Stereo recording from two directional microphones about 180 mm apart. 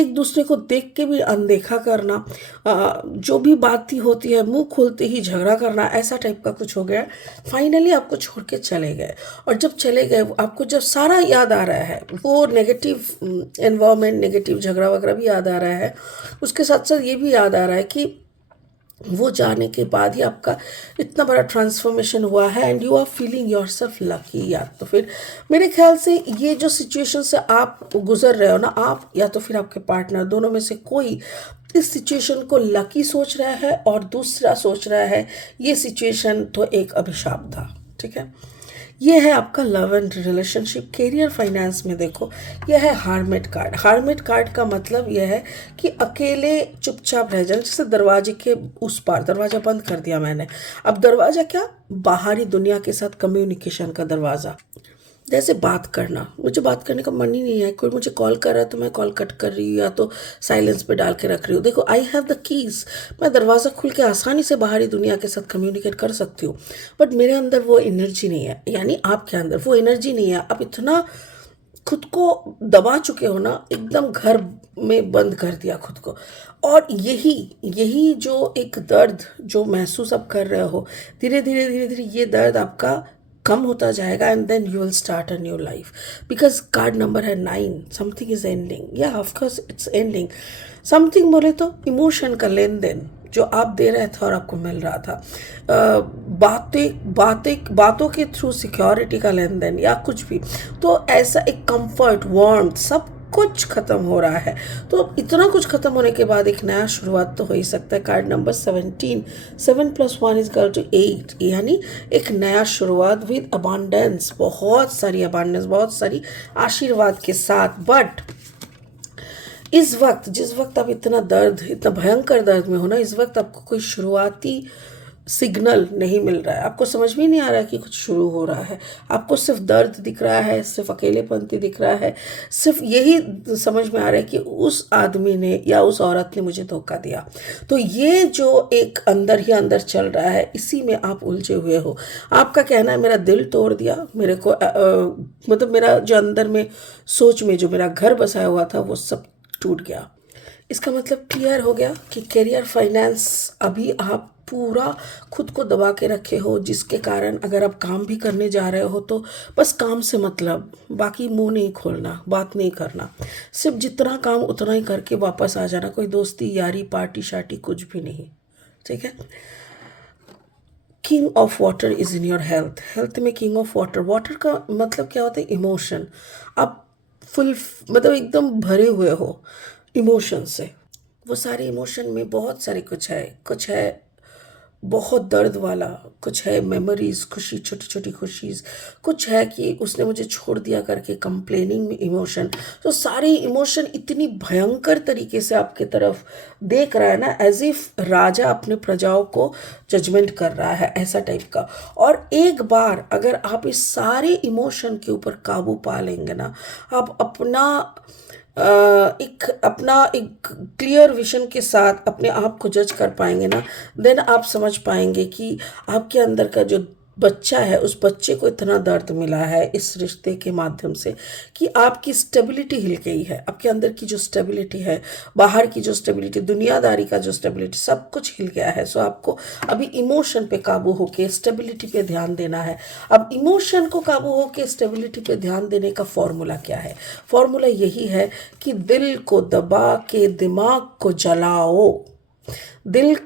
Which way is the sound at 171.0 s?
45° right (ahead or behind).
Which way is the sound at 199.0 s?
50° right (ahead or behind).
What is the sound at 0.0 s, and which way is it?
Speech, 40° right (ahead or behind).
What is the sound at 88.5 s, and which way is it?
A woman's voice, 50° right (ahead or behind).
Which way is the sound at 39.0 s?
50° right (ahead or behind).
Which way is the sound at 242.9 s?
55° right (ahead or behind).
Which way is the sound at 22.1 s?
45° right (ahead or behind).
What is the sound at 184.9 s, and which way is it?
Speech, 50° right (ahead or behind).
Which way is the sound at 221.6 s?
55° right (ahead or behind).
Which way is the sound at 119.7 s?
50° right (ahead or behind).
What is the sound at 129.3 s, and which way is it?
Speech, 45° right (ahead or behind).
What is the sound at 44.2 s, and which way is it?
Speech, 45° right (ahead or behind).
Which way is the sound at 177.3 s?
50° right (ahead or behind).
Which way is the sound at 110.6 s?
40° right (ahead or behind).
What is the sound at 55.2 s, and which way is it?
Speech, 50° right (ahead or behind).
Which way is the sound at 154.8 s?
55° right (ahead or behind).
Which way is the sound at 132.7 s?
50° right (ahead or behind).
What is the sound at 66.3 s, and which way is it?
A woman's voice, 50° right (ahead or behind).